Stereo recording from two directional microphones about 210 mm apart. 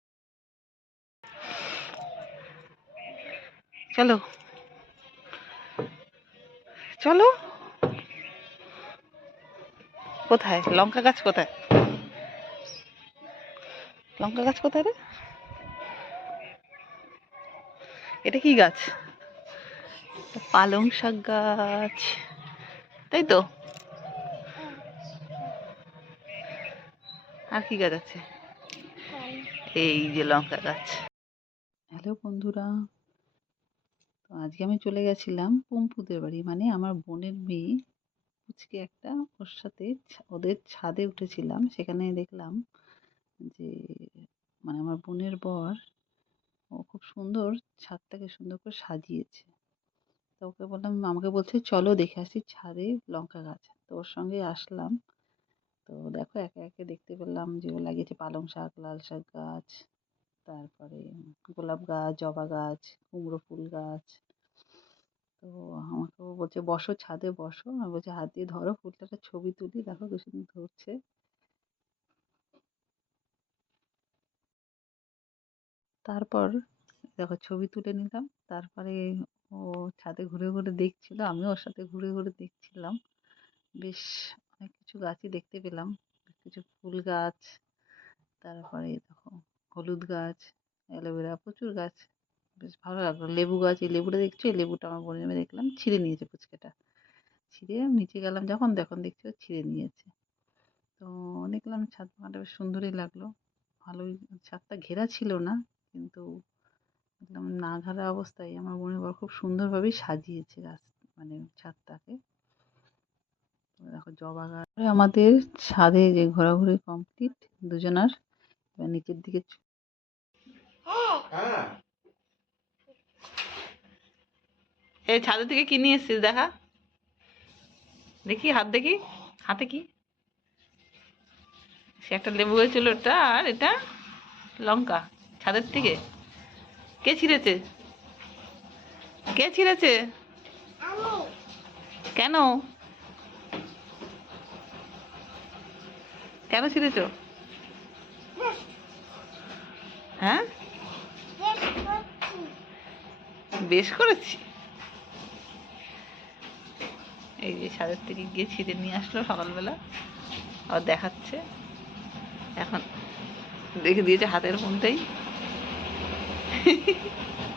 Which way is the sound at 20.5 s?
5° left (ahead or behind).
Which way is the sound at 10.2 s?
10° right (ahead or behind).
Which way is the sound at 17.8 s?
Centre (ahead or behind).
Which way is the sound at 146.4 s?
10° right (ahead or behind).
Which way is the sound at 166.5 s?
Centre (ahead or behind).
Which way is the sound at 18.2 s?
Centre (ahead or behind).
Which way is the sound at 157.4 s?
Centre (ahead or behind).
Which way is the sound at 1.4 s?
5° right (ahead or behind).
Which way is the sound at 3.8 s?
5° right (ahead or behind).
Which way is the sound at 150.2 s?
10° right (ahead or behind).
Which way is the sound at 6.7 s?
Centre (ahead or behind).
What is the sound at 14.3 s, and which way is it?
Speech, 20° right (ahead or behind).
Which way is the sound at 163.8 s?
Centre (ahead or behind).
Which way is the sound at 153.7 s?
5° right (ahead or behind).